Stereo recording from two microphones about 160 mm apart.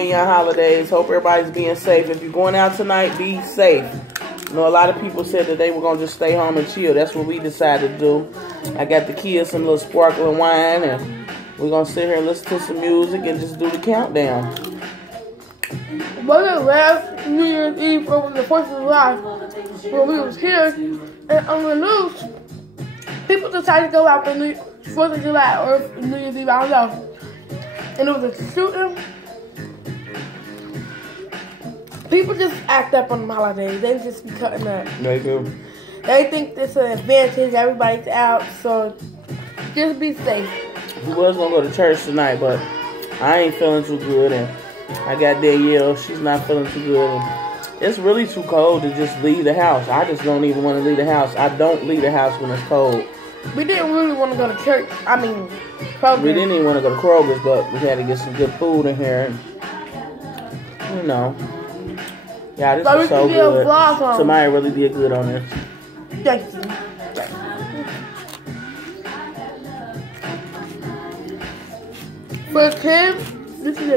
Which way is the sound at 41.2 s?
20° left (ahead or behind).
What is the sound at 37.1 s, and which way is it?
Speech, 25° right (ahead or behind).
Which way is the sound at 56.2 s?
20° left (ahead or behind).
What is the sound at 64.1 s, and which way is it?
Speech, 20° left (ahead or behind).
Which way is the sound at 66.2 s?
20° right (ahead or behind).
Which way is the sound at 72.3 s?
25° right (ahead or behind).